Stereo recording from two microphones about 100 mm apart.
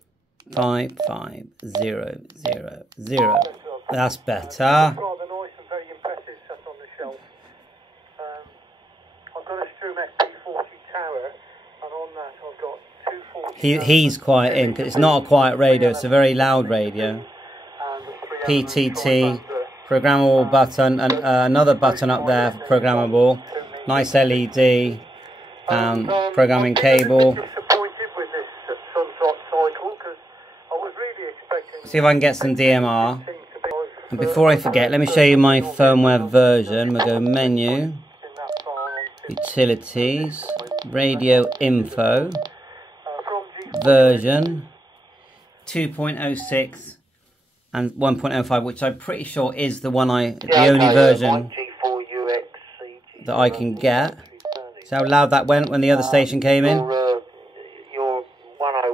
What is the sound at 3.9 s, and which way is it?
A man's voice, 5° right (ahead or behind).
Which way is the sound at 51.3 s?
40° right (ahead or behind).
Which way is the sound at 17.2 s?
45° right (ahead or behind).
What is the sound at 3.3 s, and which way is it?
Telephone dialing, 40° right (ahead or behind).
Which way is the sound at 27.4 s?
35° right (ahead or behind).